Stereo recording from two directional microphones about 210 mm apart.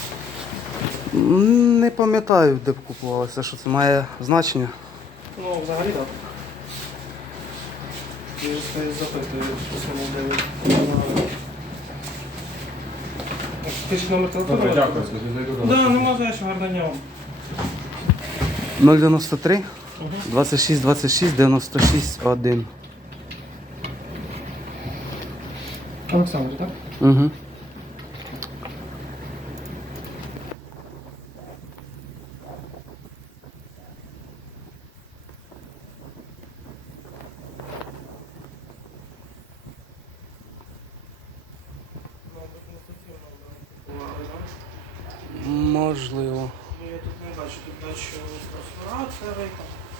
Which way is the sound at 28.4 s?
15° right (ahead or behind).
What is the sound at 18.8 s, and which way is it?
Speech, 15° right (ahead or behind).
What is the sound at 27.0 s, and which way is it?
Speech, 15° right (ahead or behind).